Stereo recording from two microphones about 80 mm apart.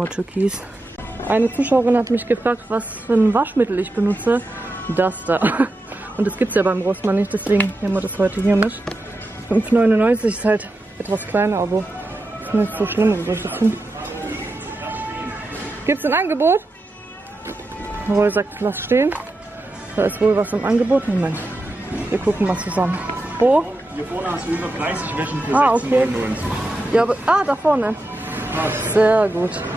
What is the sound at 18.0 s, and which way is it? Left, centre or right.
Speech, right.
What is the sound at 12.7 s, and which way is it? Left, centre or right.
Speech, right.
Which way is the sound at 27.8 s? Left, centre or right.
Right.